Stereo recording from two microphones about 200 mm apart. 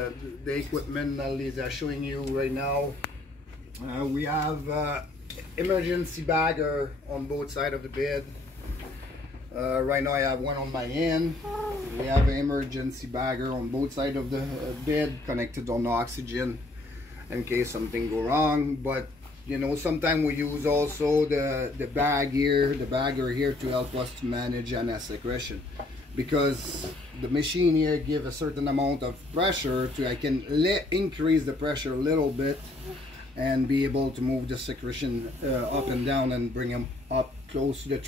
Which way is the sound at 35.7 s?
35° right (ahead or behind).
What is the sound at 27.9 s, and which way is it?
Speech, 20° right (ahead or behind).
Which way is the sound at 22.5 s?
25° right (ahead or behind).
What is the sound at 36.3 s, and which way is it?
A man's voice, 65° right (ahead or behind).